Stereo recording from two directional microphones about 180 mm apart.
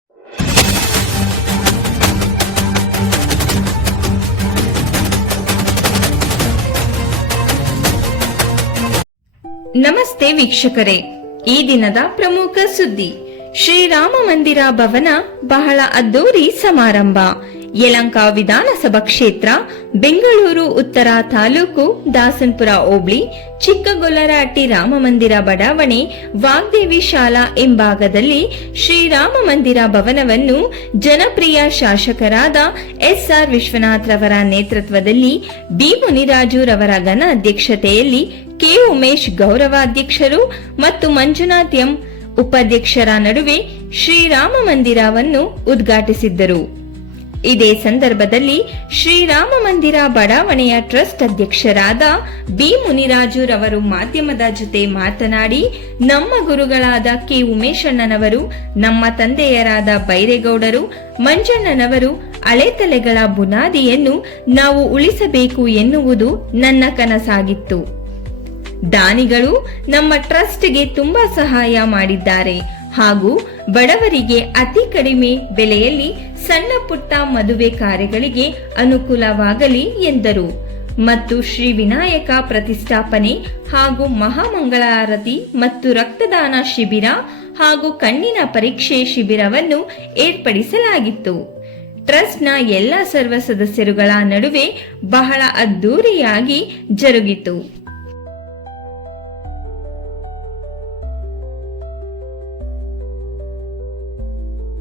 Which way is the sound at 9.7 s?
85° left.